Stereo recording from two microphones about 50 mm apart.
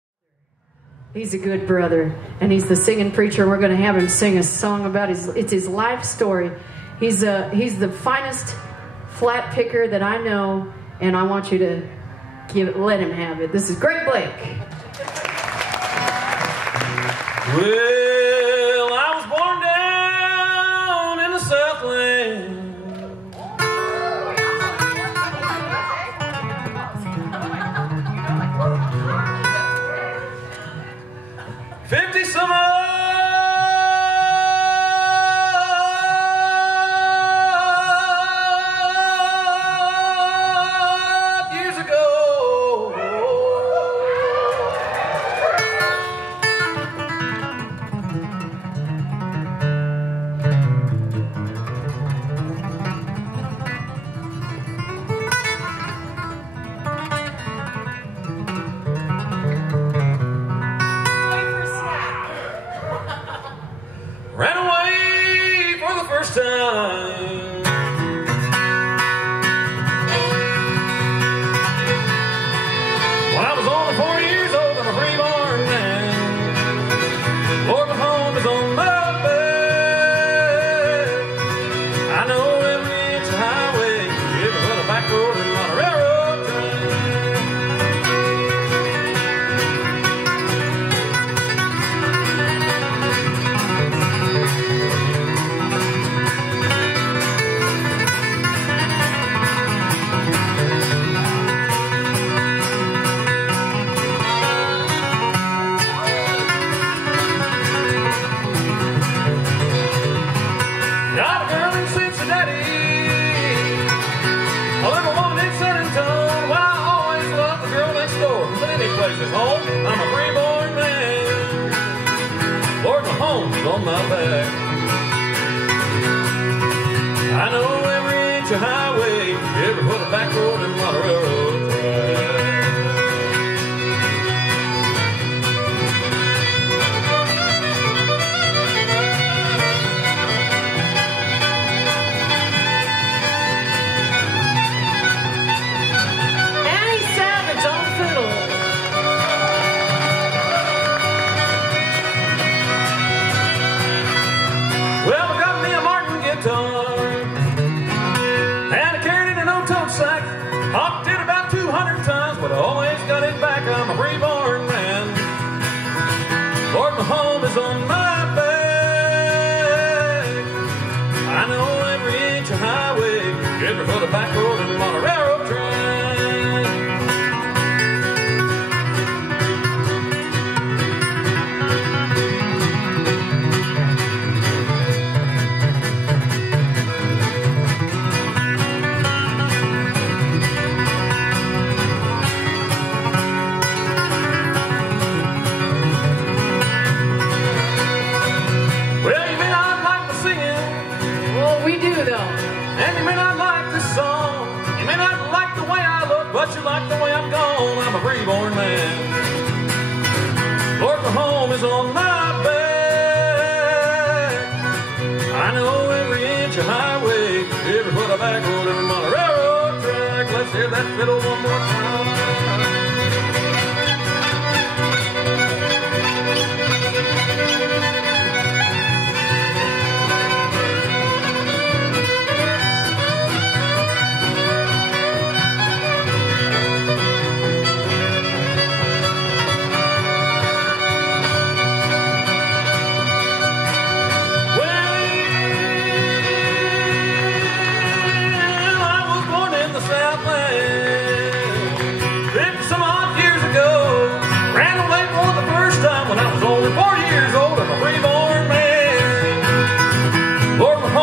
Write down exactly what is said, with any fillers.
He's a good brother, and he's the singing preacher. We're going to have him sing a song about his, it's his life story. He's, a, he's the finest flat picker that I know, and I want you to give it, let him have it. This is Greg Blake. Well, I was born down in the Southland. Fifty some odd years ago, ran away for the first time. When I was only four years old and a free-born man, Lord, my home is on my back. I know every inch of highway, every little back road and on a railroad got a girl in Cincinnati, a little one in San Antonio. Well, I always loved the girl next door. But any place is home, I'm a free-born man. Lord, my home's on my back. I know every inch of highway, every foot of back road and a lot of railroad track. Well, I got me a Martin guitar, and I carried it in a no-tote sack. Hopped it about two hundred times, but I always got it back. I'm a free-born man. Lord, my home is on my back. I know every inch of highway, every foot of back road and on a railroad track. And you may not like this song, you may not like the way I look, but you like the way I'm gone. I'm a free-born man. Lord, my home is on my back. I know every inch of highway, every foot of back road, every mile of railroad track. Let's hear that fiddle one more time.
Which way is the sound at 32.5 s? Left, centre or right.
Right.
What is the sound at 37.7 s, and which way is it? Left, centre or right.
Music, right.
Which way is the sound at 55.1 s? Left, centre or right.
Right.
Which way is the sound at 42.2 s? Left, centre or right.
Right.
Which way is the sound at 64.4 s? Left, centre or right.
Right.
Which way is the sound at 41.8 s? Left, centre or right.
Right.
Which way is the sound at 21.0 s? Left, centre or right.
Right.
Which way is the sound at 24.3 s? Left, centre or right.
Right.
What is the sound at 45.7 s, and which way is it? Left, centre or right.
Music, right.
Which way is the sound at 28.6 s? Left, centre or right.
Centre.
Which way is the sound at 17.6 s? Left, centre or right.
Right.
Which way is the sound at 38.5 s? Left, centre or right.
Right.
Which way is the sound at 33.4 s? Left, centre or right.
Right.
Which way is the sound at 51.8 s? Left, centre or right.
Right.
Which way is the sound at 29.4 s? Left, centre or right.
Right.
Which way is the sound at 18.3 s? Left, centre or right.
Right.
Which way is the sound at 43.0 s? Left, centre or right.
Right.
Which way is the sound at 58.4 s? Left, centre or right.
Right.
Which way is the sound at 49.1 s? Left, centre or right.
Right.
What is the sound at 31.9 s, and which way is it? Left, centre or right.
Music, right.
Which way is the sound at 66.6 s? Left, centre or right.
Right.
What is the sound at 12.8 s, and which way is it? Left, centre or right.
A woman's voice, right.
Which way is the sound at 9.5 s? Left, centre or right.
Right.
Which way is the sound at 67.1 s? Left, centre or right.
Right.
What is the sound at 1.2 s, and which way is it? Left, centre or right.
A woman's voice, right.